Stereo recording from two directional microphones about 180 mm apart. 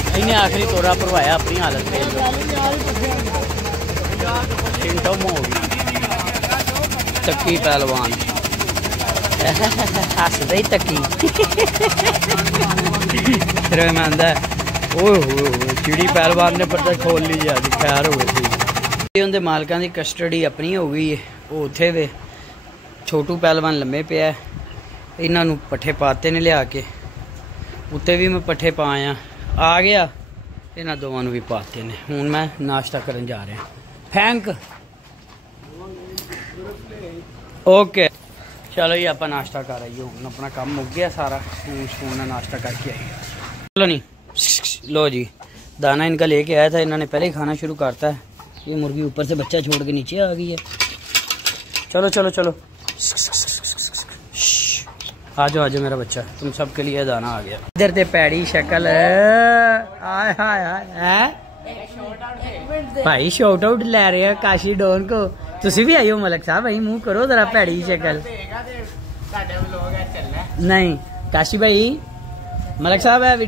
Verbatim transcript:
इन्हें आखिरी तोड़ा भरवाया अपनी हालत तक्की पहलवान हसदा ही तक्की फिर मैं आंदा चिड़ी पहलवान ने पर्दा खोल ली अज खैर हो गई उनके मालकों की कस्टडी अपनी हो गई है वो उत्थे वे छोटू पहलवान लम्मे पिया इन्हों पट्ठे पाते ने लिया के उत्ते भी मैं पट्ठे पाया आ गया इन्होंने दोवां भी पाते ने हूँ मैं नाश्ता करन जा रहा थैंक ओके चलो जी आप नाश्ता कर आइए हूँ अपना काम मुक गया सारा हूँ स्पून नाश्ता करके आइए चलो नहीं लो जी दाना इनका लेके आया था इन्होंने पहले ही खाना शुरू करता है ये मुर्गी ऊपर से बच्चा छोड़ के नीचे आ गई है चलो चलो चलो आ जाओ आ जाओ मेरा बच्चा तुम सबके लिए दाना आ गया इधर ते पैड़ी शक्ल आय हाय हाय भाई शॉर्ट आउट ले रहे हैं काशी डॉन को तुसी भी आइयो मलक साहब भाई मुंह करो जरा पैड़ी शक्ल नहीं काशी भाई मलक साहब है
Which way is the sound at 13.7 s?
5° left (ahead or behind).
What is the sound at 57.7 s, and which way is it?
Speech, 15° right (ahead or behind).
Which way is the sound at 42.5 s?
10° left (ahead or behind).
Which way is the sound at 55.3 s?
10° left (ahead or behind).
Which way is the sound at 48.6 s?
30° left (ahead or behind).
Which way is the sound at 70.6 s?
15° right (ahead or behind).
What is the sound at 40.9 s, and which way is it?
Speech, 10° left (ahead or behind).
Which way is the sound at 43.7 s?
5° left (ahead or behind).